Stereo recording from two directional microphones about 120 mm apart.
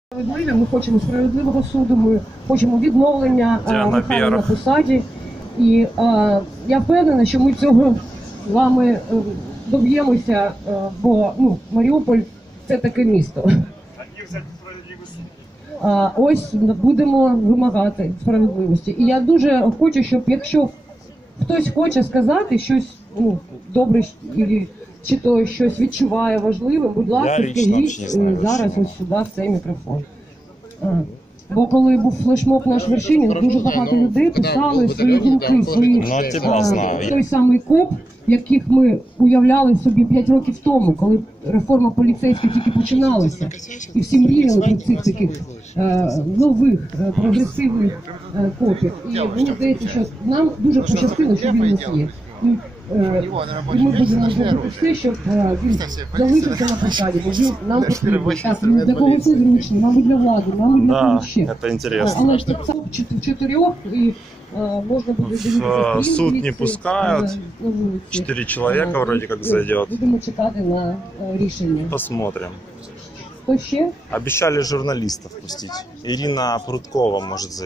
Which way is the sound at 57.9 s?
25° right (ahead or behind).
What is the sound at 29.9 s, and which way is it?
Speech, 30° left (ahead or behind).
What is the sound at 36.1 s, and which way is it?
Speech, 90° left.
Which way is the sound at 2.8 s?
Centre (ahead or behind).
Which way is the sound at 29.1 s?
15° left (ahead or behind).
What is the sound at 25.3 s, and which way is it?
Speech, 10° left (ahead or behind).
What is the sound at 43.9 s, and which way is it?
Speech, 90° left.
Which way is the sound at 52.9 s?
45° right (ahead or behind).